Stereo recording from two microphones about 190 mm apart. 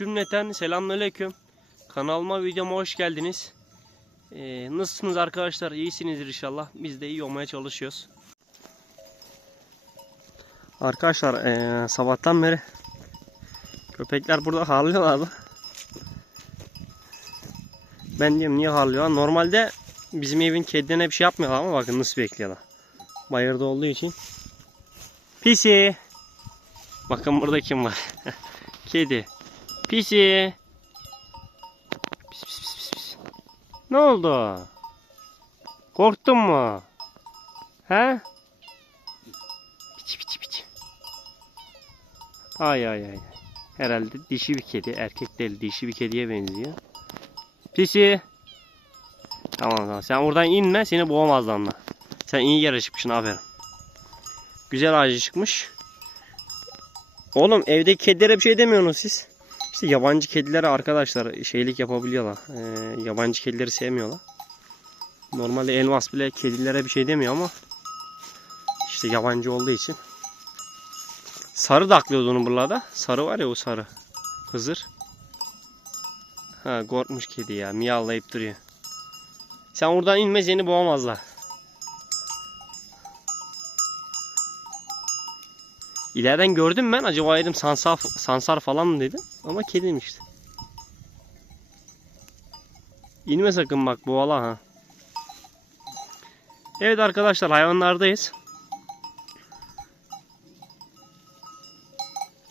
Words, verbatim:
Cümleten selamünaleyküm. Kanalıma, videoma hoş geldiniz. Ee, nasılsınız arkadaşlar? İyisinizdir inşallah. Biz de iyi olmaya çalışıyoruz. Arkadaşlar ee, sabahtan beri köpekler burada harlıyorlardı. Ben diyorum niye harlıyorlar? Normalde bizim evin kedilerine bir şey yapmıyorlar ama bakın nasıl bekliyorlar. Bayırda olduğu için. Pisi. Bakın burada kim var? Kedi. Pisi. Pis, pis, pis, pis. Ne oldu? Korktun mu? He? Piçi piçi piçi. Ay ay ay. Herhalde dişi bir kedi. Erkek değil, dişi bir kediye benziyor. Pisi. Tamam tamam. Sen oradan inme, seni boğamaz anla. Sen iyi yere çıkmışsın, aferin. Güzel ağacı çıkmış. Oğlum evdeki kedilere bir şey demiyorsunuz siz. İşte yabancı kedilere arkadaşlar şeylik yapabiliyorlar. Ee, yabancı kedileri sevmiyorlar. Normalde Elmas bile kedilere bir şey demiyor ama işte yabancı olduğu için. Sarı da aklıyordu onun buralarda. Sarı var ya, o sarı. Hızır. Ha, korkmuş kedi ya. Miyavlayıp duruyor. Sen oradan inme, seni boğamazlar. İleriden gördüm ben. Acaba dedim sansar, sansar falan mı dedim. Ama kediymiş. İnme sakın bak, boğala ha. Evet arkadaşlar, hayvanlardayız.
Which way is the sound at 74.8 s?
70° left (ahead or behind).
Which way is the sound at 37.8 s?
5° left (ahead or behind).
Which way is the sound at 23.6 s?
25° left (ahead or behind).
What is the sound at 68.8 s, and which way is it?
Speech, 10° left (ahead or behind).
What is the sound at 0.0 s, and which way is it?
Speech, 5° right (ahead or behind).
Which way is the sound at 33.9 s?
5° left (ahead or behind).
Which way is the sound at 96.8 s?
5° left (ahead or behind).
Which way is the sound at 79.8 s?
Centre (ahead or behind).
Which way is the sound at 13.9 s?
10° left (ahead or behind).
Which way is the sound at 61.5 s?
10° left (ahead or behind).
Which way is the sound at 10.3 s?
20° left (ahead or behind).